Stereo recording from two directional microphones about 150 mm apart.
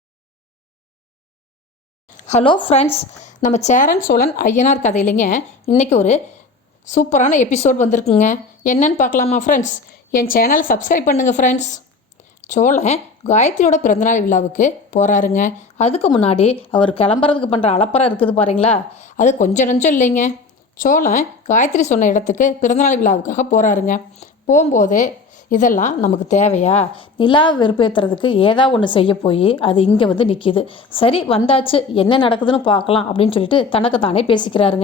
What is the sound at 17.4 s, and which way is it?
A woman's voice, 40° left (ahead or behind).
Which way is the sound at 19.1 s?
55° left (ahead or behind).